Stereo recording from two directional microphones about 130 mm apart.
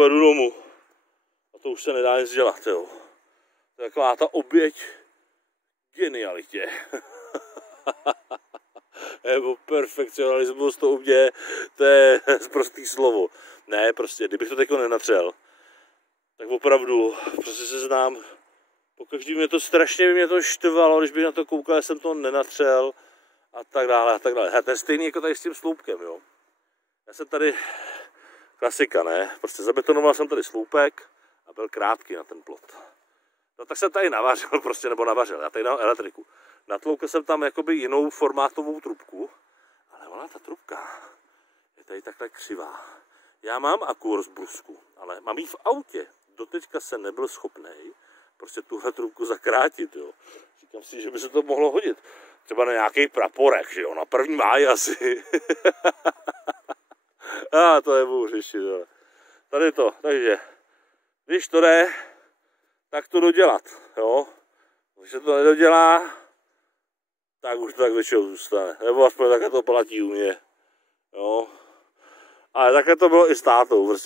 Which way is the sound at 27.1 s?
30° left (ahead or behind).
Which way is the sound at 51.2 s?
20° left (ahead or behind).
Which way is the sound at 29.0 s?
35° left (ahead or behind).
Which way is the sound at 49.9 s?
45° left (ahead or behind).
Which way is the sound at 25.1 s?
5° left (ahead or behind).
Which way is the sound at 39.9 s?
30° left (ahead or behind).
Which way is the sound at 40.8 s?
15° left (ahead or behind).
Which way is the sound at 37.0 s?
Centre (ahead or behind).